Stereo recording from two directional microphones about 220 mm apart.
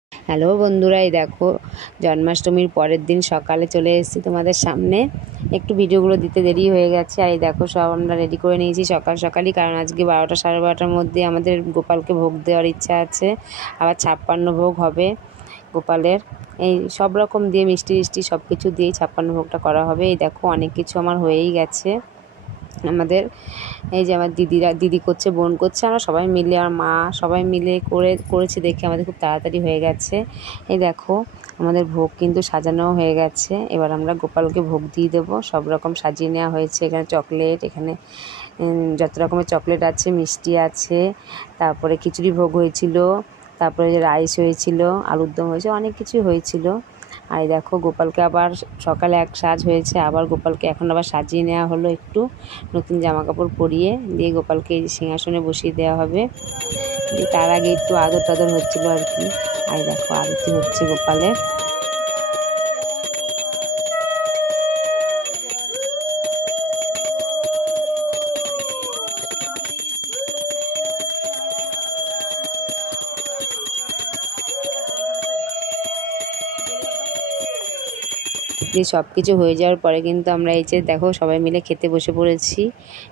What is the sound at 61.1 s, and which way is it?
Speech, 30° right (ahead or behind).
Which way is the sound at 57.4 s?
30° right (ahead or behind).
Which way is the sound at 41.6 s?
20° right (ahead or behind).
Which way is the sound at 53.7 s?
30° right (ahead or behind).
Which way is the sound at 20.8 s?
30° right (ahead or behind).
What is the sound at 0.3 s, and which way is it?
Speech, 30° right (ahead or behind).